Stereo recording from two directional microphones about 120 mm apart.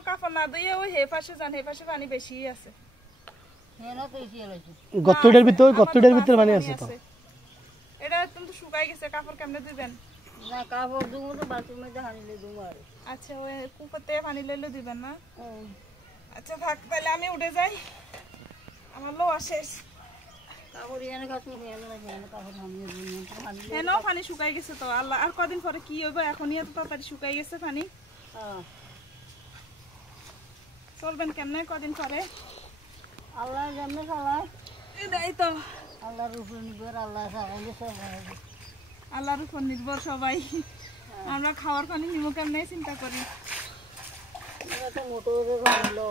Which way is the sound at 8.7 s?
20° left (ahead or behind).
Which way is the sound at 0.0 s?
30° left (ahead or behind).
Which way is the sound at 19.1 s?
35° left (ahead or behind).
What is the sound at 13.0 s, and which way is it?
Speech, 30° left (ahead or behind).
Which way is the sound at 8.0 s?
25° left (ahead or behind).